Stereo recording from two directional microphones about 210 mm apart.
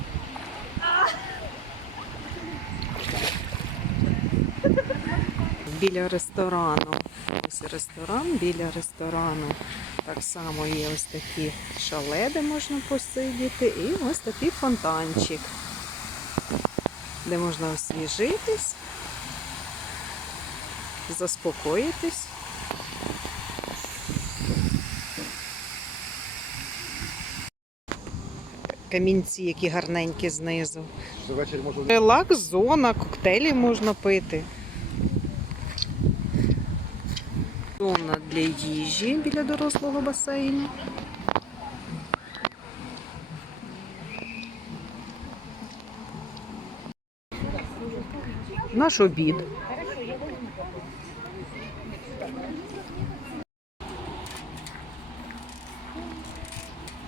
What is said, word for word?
Біля ресторану. Ось ресторан, біля ресторану. Так само є ось такі шале, де можна посидіти. І ось такий фонтанчик, де можна освіжитись, заспокоїтись. Камінці, які гарненькі знизу. Релакс-зона, коктейлі можна пити. Зона для їжі біля дорослого басейну. Наш обід.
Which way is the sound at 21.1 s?
5° left (ahead or behind).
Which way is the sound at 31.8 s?
5° left (ahead or behind).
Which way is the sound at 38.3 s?
5° left (ahead or behind).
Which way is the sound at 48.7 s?
15° left (ahead or behind).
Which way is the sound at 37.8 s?
5° left (ahead or behind).